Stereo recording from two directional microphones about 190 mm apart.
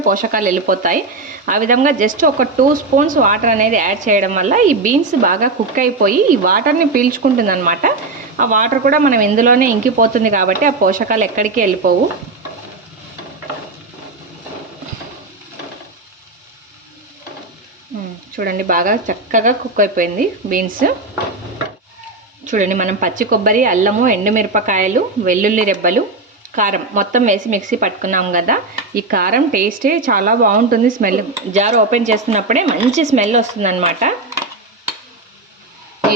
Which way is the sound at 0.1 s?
45° right (ahead or behind).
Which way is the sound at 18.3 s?
50° right (ahead or behind).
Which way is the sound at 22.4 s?
40° right (ahead or behind).